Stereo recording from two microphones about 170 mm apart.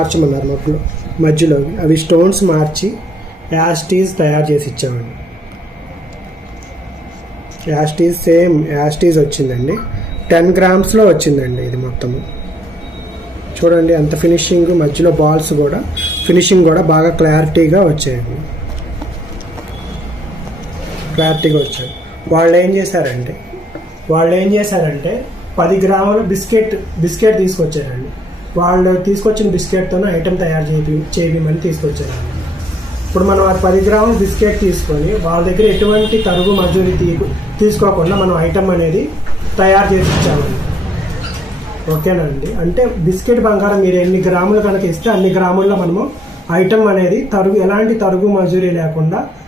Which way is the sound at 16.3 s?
90° right.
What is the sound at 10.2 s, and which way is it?
Speech, 85° right.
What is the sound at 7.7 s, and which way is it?
Speech, 65° right (ahead or behind).